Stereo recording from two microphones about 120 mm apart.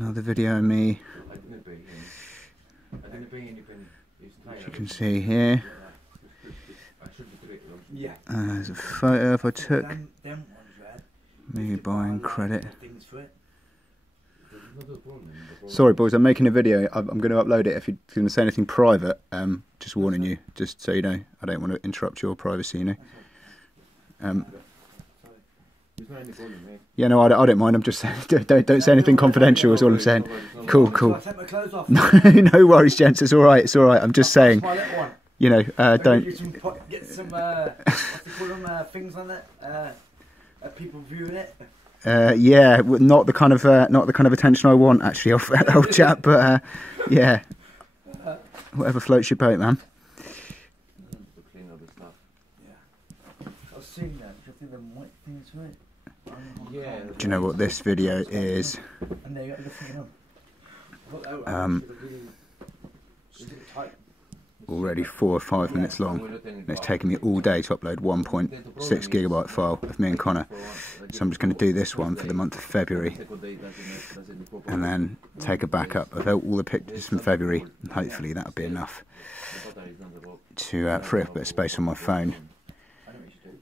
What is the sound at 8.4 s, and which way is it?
Speech, 10° left (ahead or behind).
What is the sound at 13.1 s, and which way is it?
Speech, 50° right (ahead or behind).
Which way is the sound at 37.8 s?
5° left (ahead or behind).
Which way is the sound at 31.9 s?
5° right (ahead or behind).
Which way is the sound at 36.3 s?
55° right (ahead or behind).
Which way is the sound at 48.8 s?
5° left (ahead or behind).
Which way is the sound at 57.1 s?
5° left (ahead or behind).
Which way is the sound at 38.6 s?
50° right (ahead or behind).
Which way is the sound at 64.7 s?
15° left (ahead or behind).